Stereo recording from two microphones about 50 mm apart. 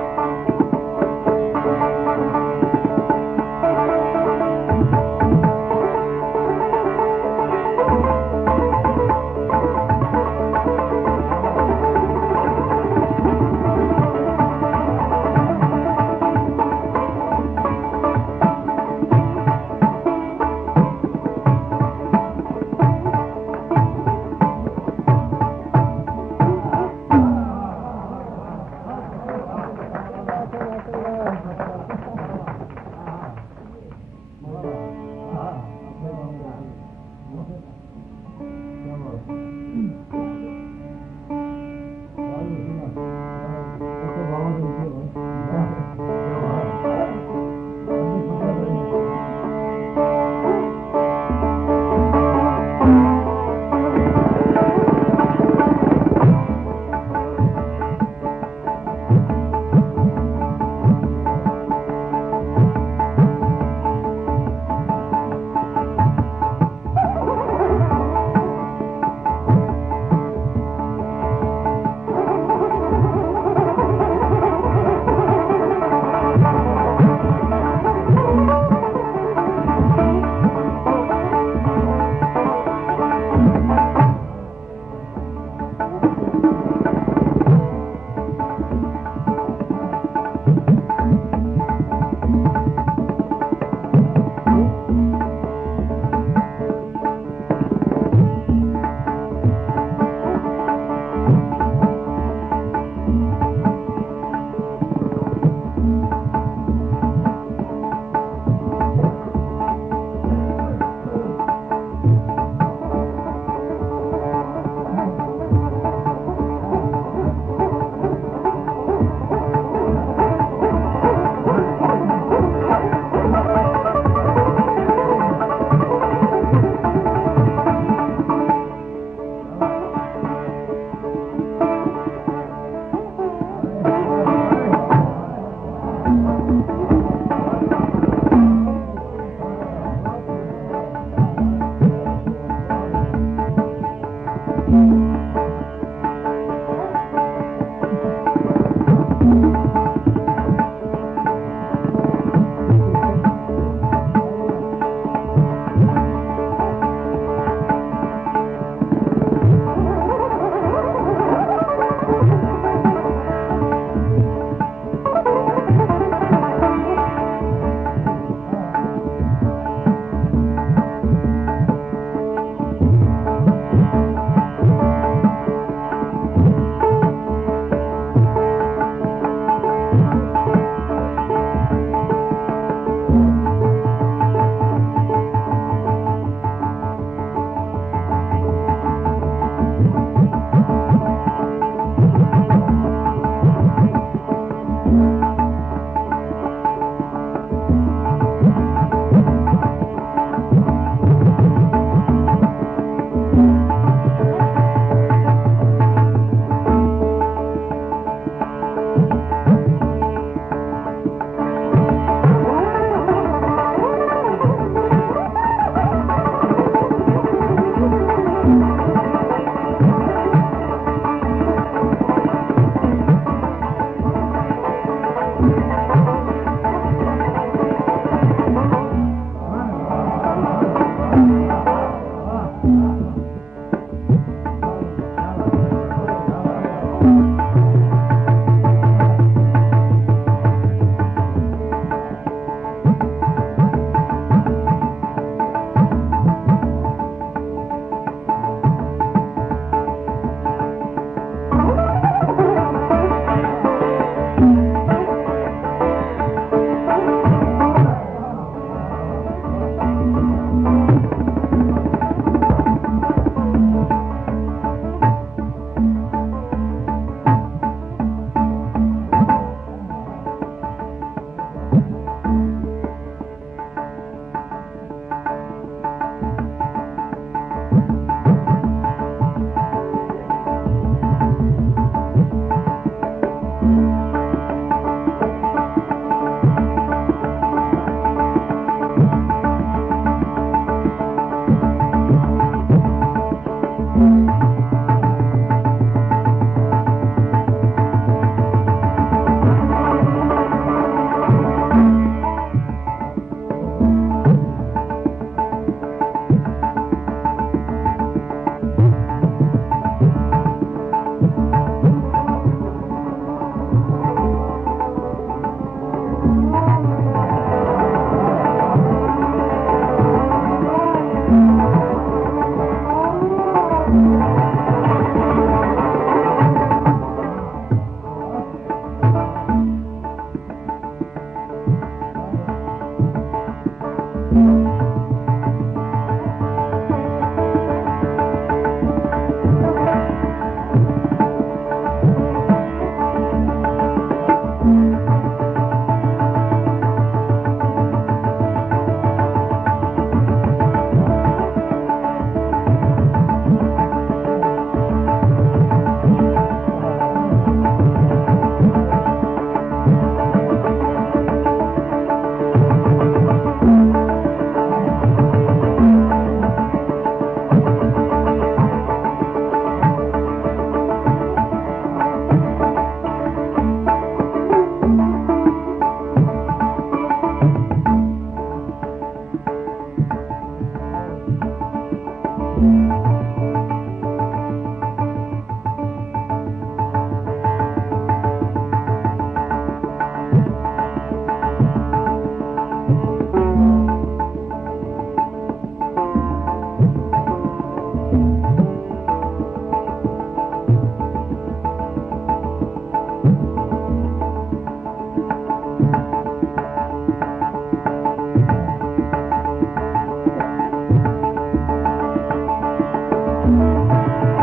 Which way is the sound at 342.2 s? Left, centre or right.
Centre.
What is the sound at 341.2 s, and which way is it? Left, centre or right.
Tabla, centre.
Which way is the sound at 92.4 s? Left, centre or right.
Centre.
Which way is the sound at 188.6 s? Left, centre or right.
Centre.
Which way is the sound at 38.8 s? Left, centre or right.
Centre.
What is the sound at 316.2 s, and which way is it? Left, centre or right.
Music, centre.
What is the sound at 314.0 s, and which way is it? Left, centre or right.
Music, centre.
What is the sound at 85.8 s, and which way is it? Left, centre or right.
Music, centre.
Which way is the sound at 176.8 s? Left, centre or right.
Centre.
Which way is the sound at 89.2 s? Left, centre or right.
Centre.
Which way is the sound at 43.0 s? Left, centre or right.
Centre.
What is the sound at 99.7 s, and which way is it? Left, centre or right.
Music, centre.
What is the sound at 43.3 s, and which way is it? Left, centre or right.
Music, centre.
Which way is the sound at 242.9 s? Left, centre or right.
Centre.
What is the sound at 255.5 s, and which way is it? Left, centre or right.
Music, right.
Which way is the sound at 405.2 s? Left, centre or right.
Centre.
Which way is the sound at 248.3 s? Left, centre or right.
Centre.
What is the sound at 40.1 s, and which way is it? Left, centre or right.
Music, centre.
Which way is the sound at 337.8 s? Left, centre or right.
Centre.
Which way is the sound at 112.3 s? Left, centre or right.
Centre.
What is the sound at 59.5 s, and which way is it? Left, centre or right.
Music, centre.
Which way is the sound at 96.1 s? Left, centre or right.
Centre.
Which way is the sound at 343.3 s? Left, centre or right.
Centre.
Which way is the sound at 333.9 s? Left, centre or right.
Centre.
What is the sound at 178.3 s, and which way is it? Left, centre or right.
Music, centre.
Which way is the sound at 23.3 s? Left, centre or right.
Centre.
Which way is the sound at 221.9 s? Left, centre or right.
Right.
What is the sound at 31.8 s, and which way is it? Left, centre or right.
Music, centre.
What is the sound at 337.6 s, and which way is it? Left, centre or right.
Music, centre.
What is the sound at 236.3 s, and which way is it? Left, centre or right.
Music, centre.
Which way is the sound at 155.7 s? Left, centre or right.
Centre.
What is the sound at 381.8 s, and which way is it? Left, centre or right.
Music, centre.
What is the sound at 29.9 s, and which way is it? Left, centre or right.
Music, centre.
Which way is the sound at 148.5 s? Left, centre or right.
Centre.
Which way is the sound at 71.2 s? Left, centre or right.
Centre.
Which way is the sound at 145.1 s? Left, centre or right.
Centre.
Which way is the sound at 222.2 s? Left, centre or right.
Centre.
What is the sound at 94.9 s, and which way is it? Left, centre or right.
Tabla, centre.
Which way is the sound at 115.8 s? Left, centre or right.
Centre.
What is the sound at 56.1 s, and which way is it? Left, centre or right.
Music, centre.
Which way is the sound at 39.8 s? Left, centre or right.
Centre.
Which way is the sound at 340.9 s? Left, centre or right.
Centre.